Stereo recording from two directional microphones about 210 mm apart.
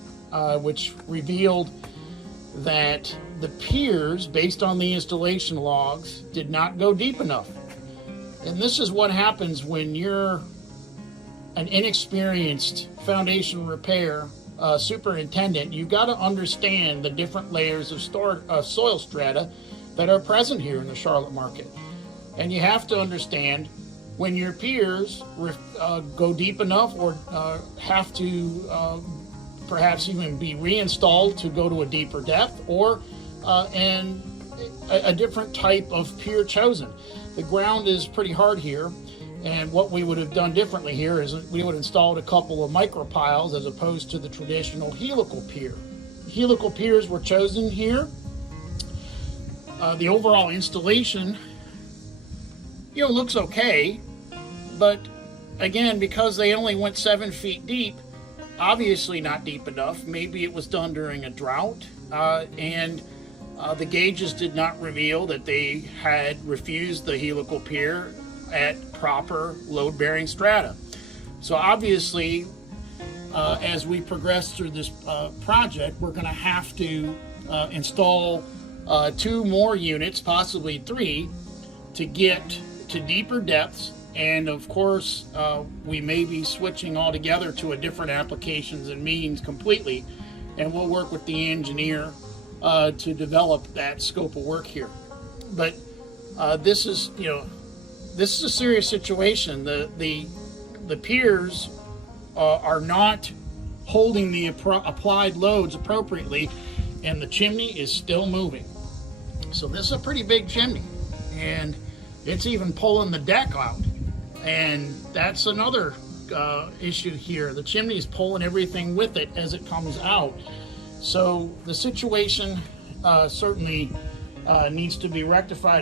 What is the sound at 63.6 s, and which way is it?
Speech, centre (ahead or behind).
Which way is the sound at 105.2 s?
Centre (ahead or behind).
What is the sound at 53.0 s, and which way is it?
Speech, centre (ahead or behind).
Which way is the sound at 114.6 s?
50° right (ahead or behind).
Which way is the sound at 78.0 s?
Centre (ahead or behind).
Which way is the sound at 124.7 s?
30° right (ahead or behind).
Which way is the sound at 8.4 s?
Centre (ahead or behind).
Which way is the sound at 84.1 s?
Centre (ahead or behind).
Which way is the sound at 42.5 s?
65° right (ahead or behind).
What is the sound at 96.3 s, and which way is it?
Speech, centre (ahead or behind).